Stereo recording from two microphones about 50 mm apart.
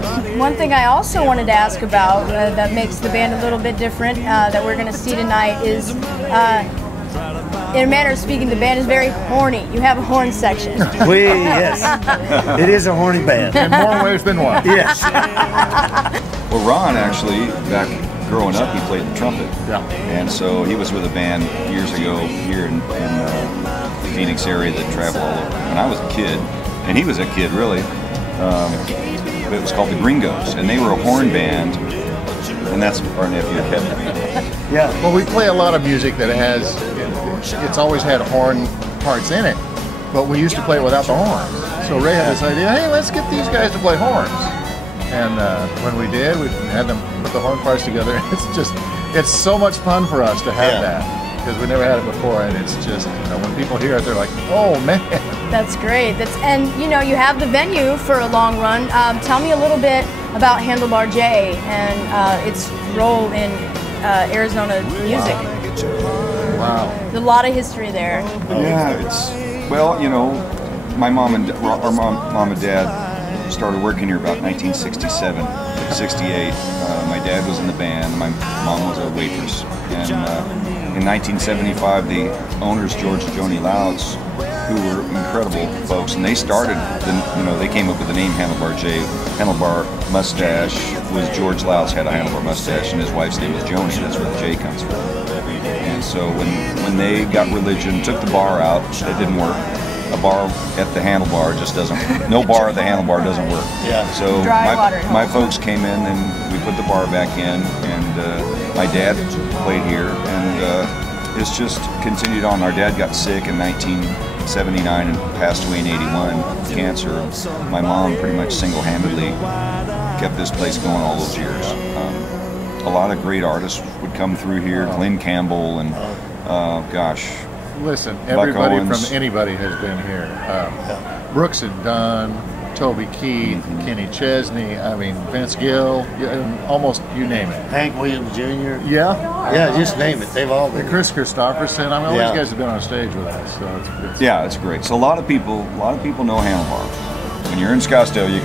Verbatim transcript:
One thing I also wanted to ask about uh, that makes the band a little bit different uh, that we're going to see tonight is, uh, in a manner of speaking, the band is very horny. You have a horn section. We, yes. It is a horny band. In more ways than one. Yes. Well, Ron actually, back growing up, he played the trumpet. Yeah. And so he was with a band years ago here in, in uh, the Phoenix area that traveled all over. When I was a kid, and he was a kid really, um, it was called the Gringos, and they were a horn band, and that's our nephew Kevin. Yeah. Well, we play a lot of music that has, it's always had horn parts in it, but we used to play it without the horn. So Ray had this idea, hey, let's get these guys to play horns. And uh, when we did, we had them put the horn parts together. It's just, it's so much fun for us to have yeah. that, because we never had it before, and it's just, you know, when people hear it, they're like, oh man. That's great. That's, and you know, you have the venue for a long run. Um, tell me a little bit about Handlebar J and uh, its role in uh, Arizona music. Wow. wow. There's a lot of history there. Yeah, it's, well, you know, my mom and, our mom, mom and dad started working here about nineteen sixty-seven, sixty-eight. Uh, my dad was in the band, my mom was a waitress. And uh, in nineteen seventy-five, the owners, George and Joni Louds, who were incredible folks, and they started, the, you know, they came up with the name Handlebar J. Handlebar mustache was George Louds had a handlebar mustache, and his wife's name was Joni. That's where the J comes from. And so when when they got religion, took the bar out, it didn't work. A bar at the handlebar just doesn't work. No bar at the handlebar doesn't work. Yeah. So my, my folks came in and we put the bar back in, and uh, my dad played here, and uh, it's just continued on. Our dad got sick in nineteen seventy-nine and passed away in eighty-one with cancer. My mom pretty much single-handedly kept this place going all those years. Um, a lot of great artists would come through here, Glenn Campbell and uh, gosh. Listen, everybody from anybody has been here. Um, Brooks and Dunn, Toby Keith, mm-hmm. Kenny Chesney, I mean, Vince Gill, almost you name it. Hank Williams Junior Yeah. Yeah, just name it. They've all been. And Chris Christopherson. I mean, all yeah. these guys have been on stage with us. So it's, it's yeah, it's great. So a lot of people, a lot of people know Handlebar. When you're in Scottsdale, you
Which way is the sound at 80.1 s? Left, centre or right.
Centre.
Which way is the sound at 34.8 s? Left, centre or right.
Centre.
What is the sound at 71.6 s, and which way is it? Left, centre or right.
Speech, centre.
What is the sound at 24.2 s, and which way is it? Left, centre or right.
Speech, centre.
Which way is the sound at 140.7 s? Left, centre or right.
Right.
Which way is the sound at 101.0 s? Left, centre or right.
Centre.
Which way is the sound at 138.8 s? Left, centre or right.
Right.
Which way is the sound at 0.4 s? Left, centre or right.
Centre.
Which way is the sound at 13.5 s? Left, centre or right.
Centre.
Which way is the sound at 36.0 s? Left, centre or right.
Right.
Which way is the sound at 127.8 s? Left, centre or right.
Right.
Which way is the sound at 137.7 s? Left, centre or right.
Centre.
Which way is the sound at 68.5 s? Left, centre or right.
Right.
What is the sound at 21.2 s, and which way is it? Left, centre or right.
Music, centre.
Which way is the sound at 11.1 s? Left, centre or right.
Left.